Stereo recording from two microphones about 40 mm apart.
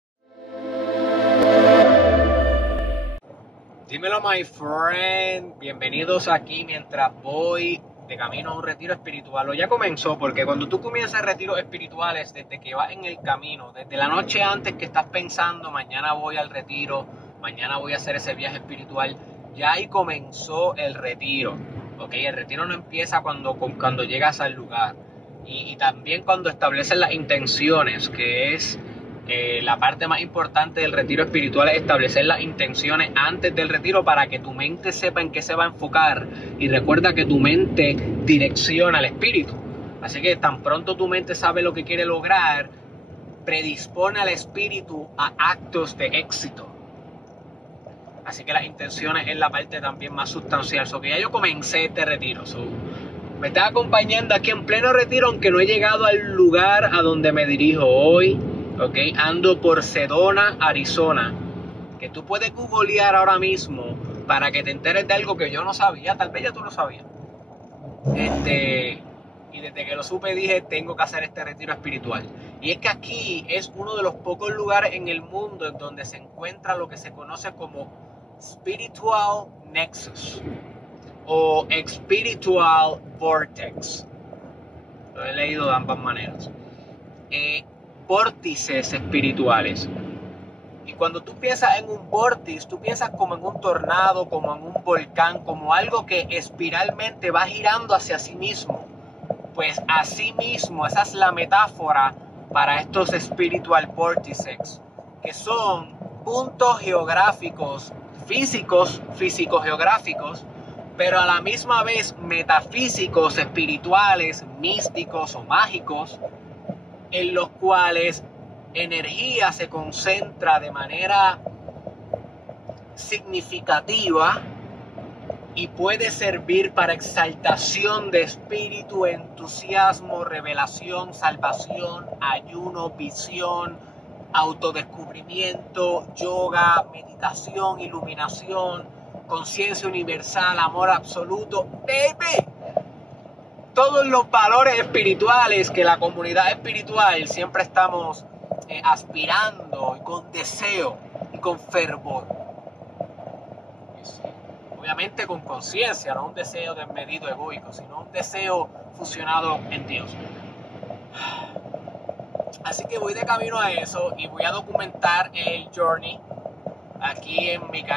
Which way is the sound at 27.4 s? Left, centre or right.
Left.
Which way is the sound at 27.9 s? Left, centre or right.
Left.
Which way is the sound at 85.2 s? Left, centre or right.
Left.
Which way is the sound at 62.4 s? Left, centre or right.
Left.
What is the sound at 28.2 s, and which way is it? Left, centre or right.
Speech, centre.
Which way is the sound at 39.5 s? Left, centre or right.
Left.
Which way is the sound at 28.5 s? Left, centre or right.
Left.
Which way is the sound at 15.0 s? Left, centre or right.
Left.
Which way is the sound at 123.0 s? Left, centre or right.
Left.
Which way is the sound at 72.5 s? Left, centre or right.
Left.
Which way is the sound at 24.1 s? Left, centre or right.
Left.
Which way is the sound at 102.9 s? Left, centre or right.
Left.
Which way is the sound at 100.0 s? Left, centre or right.
Left.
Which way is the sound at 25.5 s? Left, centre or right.
Left.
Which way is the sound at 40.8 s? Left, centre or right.
Left.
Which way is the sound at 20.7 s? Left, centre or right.
Left.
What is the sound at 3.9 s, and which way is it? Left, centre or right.
Speech, left.